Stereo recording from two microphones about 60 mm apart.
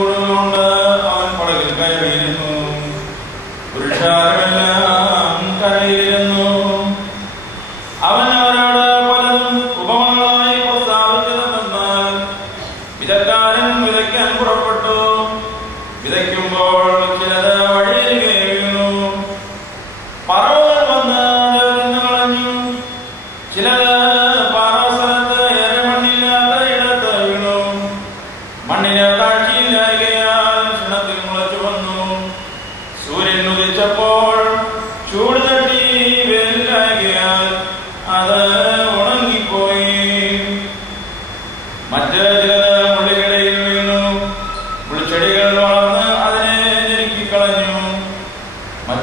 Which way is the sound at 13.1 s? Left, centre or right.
Right.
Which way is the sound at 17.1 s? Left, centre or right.
Right.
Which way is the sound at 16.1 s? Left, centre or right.
Right.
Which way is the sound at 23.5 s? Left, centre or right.
Right.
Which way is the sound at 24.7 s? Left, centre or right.
Right.